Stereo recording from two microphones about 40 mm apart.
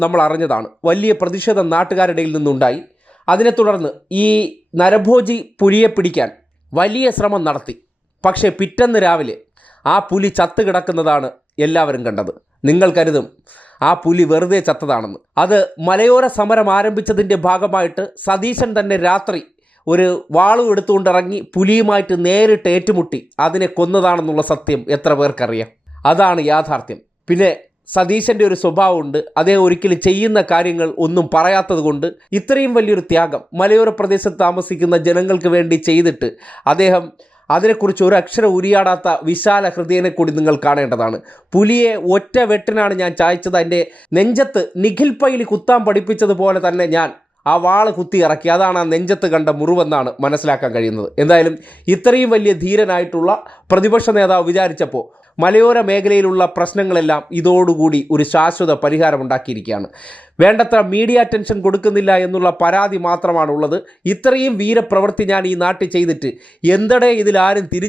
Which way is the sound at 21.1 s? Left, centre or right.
Left.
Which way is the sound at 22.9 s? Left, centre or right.
Left.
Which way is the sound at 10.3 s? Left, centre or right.
Left.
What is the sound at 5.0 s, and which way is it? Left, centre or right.
Speech, left.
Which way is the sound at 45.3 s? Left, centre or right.
Left.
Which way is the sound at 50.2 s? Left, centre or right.
Left.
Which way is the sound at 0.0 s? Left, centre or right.
Left.